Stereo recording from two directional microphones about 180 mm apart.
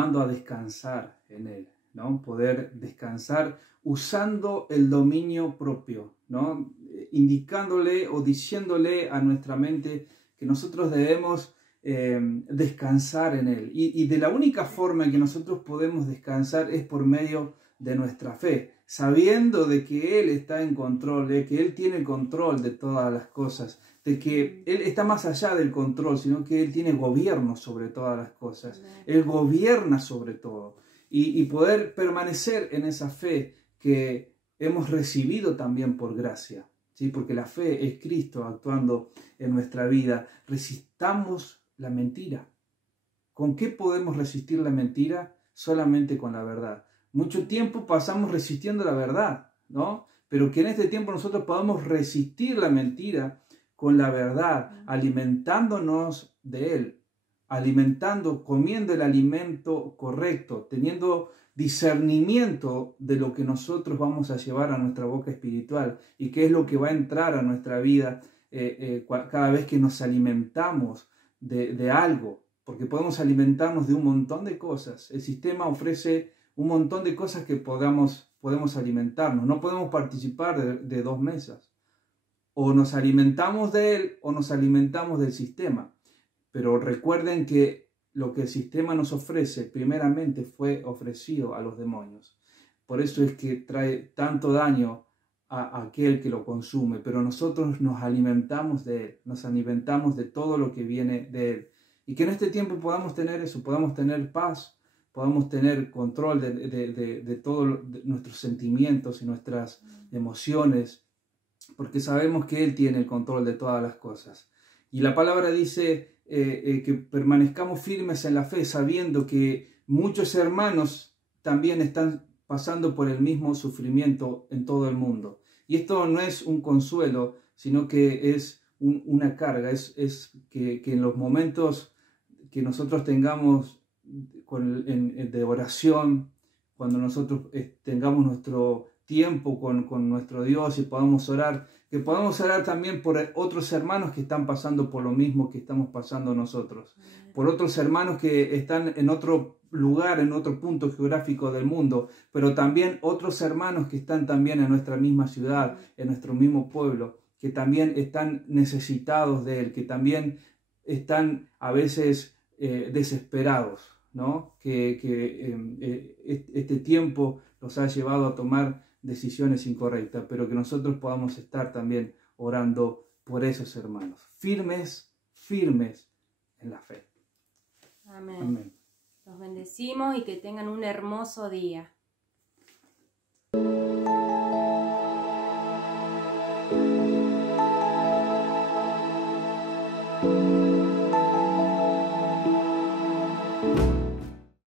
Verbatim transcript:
a descansar en Él, ¿no? Poder descansar usando el dominio propio, ¿no? Indicándole o diciéndole a nuestra mente que nosotros debemos eh, descansar en Él. Y, y de la única forma en que nosotros podemos descansar es por medio de nuestra fe, sabiendo de que Él está en control, de que Él tiene control de todas las cosas, de que Él está más allá del control, sino que Él tiene gobierno sobre todas las cosas. Él gobierna sobre todo. Y, y poder permanecer en esa fe que hemos recibido también por gracia, ¿sí? Porque la fe es Cristo actuando en nuestra vida. Resistamos la mentira. ¿Con qué podemos resistir la mentira? Solamente con la verdad. Mucho tiempo pasamos resistiendo la verdad, ¿no? Pero que en este tiempo nosotros podamos resistir la mentira con la verdad, alimentándonos de Él, alimentando, comiendo el alimento correcto, teniendo discernimiento de lo que nosotros vamos a llevar a nuestra boca espiritual y qué es lo que va a entrar a nuestra vida eh, eh, cada vez que nos alimentamos de, de algo, porque podemos alimentarnos de un montón de cosas. El sistema ofrece un montón de cosas que podamos, podemos alimentarnos. No podemos participar de, de dos mesas. O nos alimentamos de él o nos alimentamos del sistema. Pero recuerden que lo que el sistema nos ofrece primeramente fue ofrecido a los demonios. Por eso es que trae tanto daño a, a aquel que lo consume. Pero nosotros nos alimentamos de él, nos alimentamos de todo lo que viene de él. Y que en este tiempo podamos tener eso, podamos tener paz, podamos tener control de, de, de, de todos nuestros sentimientos y nuestras emociones, porque sabemos que Él tiene el control de todas las cosas. Y la palabra dice eh, eh, que permanezcamos firmes en la fe, sabiendo que muchos hermanos también están pasando por el mismo sufrimiento en todo el mundo. Y esto no es un consuelo, sino que es un, una carga, es, es que, que en los momentos que nosotros tengamos con, en, en, de oración, cuando nosotros eh, tengamos nuestro tiempo con, con nuestro Dios y podamos orar, que podamos orar también por otros hermanos que están pasando por lo mismo que estamos pasando nosotros, por otros hermanos que están en otro lugar, en otro punto geográfico del mundo, pero también otros hermanos que están también en nuestra misma ciudad, en nuestro mismo pueblo, que también están necesitados de Él, que también están a veces eh, desesperados, ¿no? Que, que eh, este tiempo los ha llevado a tomar decisiones incorrectas, pero que nosotros podamos estar también orando por esos hermanos, firmes, firmes en la fe. Amén. Amén. Los bendecimos y que tengan un hermoso día.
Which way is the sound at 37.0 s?
20° left (ahead or behind).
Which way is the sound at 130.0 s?
20° left (ahead or behind).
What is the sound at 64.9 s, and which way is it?
Speech, 20° left (ahead or behind).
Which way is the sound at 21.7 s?
15° left (ahead or behind).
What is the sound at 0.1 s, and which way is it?
Speech, 20° left (ahead or behind).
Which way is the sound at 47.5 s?
15° left (ahead or behind).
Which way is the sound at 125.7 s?
20° left (ahead or behind).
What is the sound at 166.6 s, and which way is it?
Speech, 20° left (ahead or behind).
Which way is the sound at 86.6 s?
20° left (ahead or behind).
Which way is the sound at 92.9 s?
20° left (ahead or behind).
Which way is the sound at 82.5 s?
20° left (ahead or behind).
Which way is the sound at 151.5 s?
20° left (ahead or behind).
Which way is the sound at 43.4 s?
20° left (ahead or behind).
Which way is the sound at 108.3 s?
20° left (ahead or behind).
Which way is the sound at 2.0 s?
20° left (ahead or behind).